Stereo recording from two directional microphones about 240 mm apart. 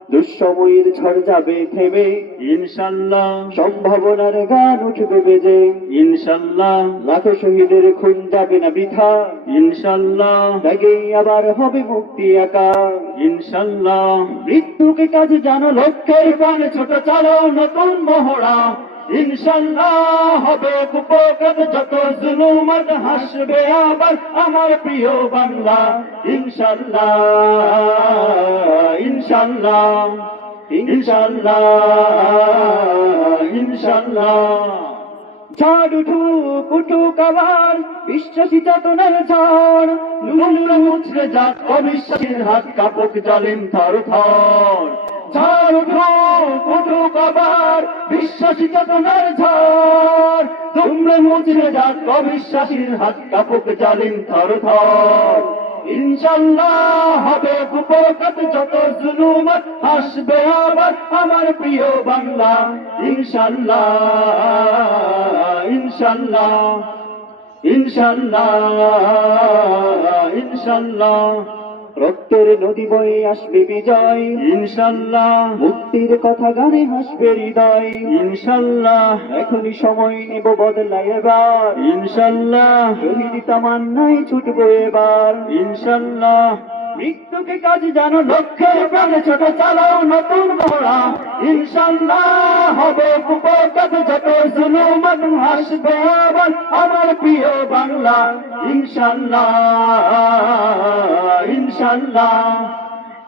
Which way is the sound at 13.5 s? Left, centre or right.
Left.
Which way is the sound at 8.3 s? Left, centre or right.
Left.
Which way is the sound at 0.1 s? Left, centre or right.
Centre.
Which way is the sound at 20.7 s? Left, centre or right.
Left.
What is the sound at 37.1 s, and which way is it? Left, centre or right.
Music, left.